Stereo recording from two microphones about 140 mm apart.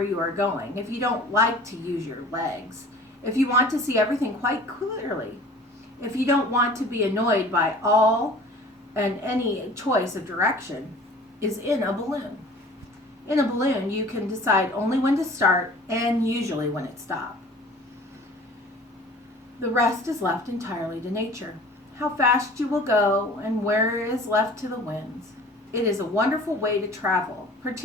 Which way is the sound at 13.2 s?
20° right (ahead or behind).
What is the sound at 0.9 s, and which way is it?
A woman's voice, 20° right (ahead or behind).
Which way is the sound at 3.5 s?
20° right (ahead or behind).